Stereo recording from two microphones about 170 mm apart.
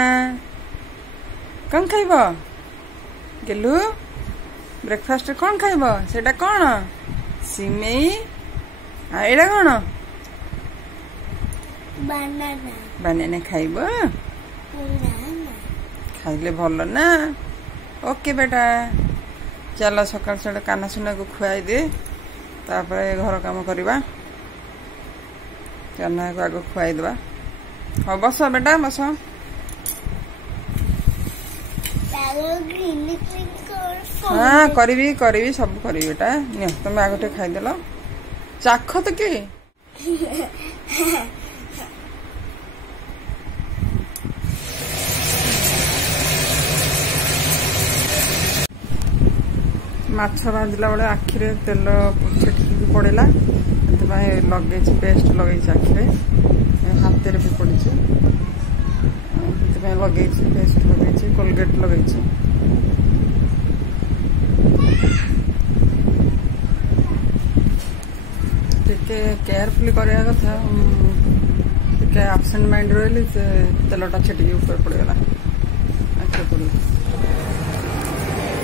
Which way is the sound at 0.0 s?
5° right (ahead or behind).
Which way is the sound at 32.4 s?
40° left (ahead or behind).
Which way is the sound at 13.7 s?
5° right (ahead or behind).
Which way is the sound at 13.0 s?
15° right (ahead or behind).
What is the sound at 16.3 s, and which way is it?
Speech, centre (ahead or behind).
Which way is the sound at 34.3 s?
Centre (ahead or behind).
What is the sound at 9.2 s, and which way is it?
Speech, 5° right (ahead or behind).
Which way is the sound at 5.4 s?
Centre (ahead or behind).